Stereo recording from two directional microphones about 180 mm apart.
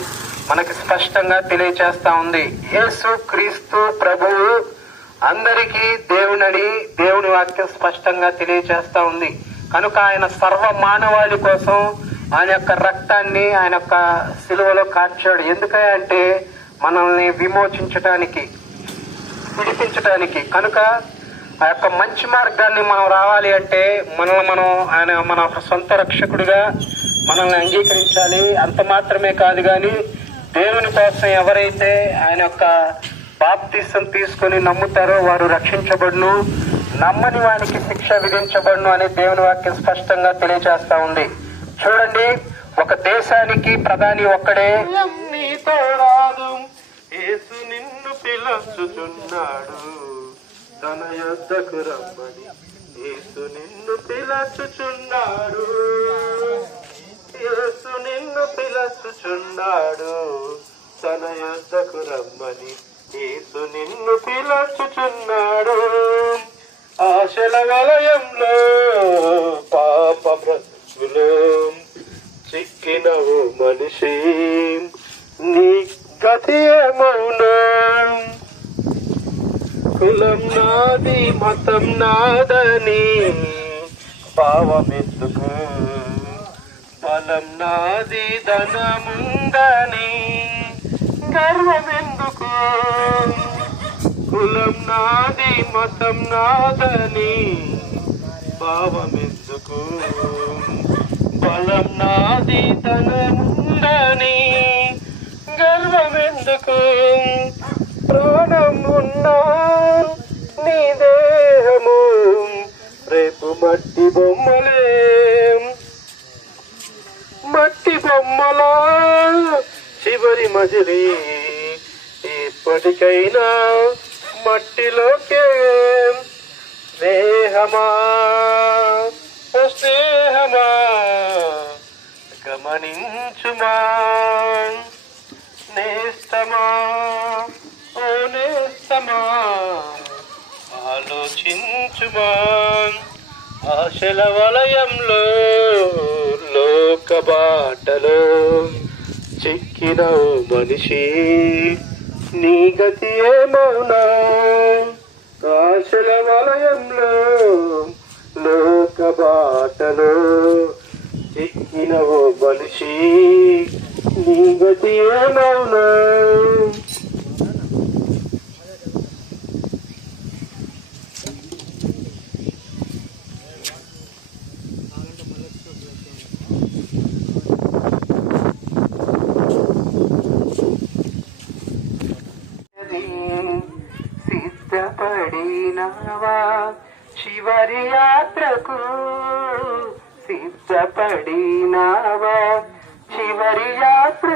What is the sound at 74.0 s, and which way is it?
Synthetic singing, 10° right (ahead or behind).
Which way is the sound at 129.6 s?
35° left (ahead or behind).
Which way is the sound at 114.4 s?
60° left (ahead or behind).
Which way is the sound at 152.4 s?
45° left (ahead or behind).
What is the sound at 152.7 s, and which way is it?
Music, 30° left (ahead or behind).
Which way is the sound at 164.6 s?
25° left (ahead or behind).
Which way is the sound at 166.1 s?
40° right (ahead or behind).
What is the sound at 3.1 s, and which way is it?
A man's voice, 15° right (ahead or behind).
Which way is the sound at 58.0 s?
10° left (ahead or behind).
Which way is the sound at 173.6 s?
50° left (ahead or behind).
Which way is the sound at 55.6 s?
60° right (ahead or behind).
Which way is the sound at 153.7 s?
25° right (ahead or behind).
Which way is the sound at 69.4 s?
5° right (ahead or behind).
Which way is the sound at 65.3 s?
5° right (ahead or behind).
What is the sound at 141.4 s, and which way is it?
Music, 35° left (ahead or behind).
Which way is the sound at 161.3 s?
50° right (ahead or behind).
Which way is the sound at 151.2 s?
55° left (ahead or behind).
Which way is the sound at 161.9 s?
35° right (ahead or behind).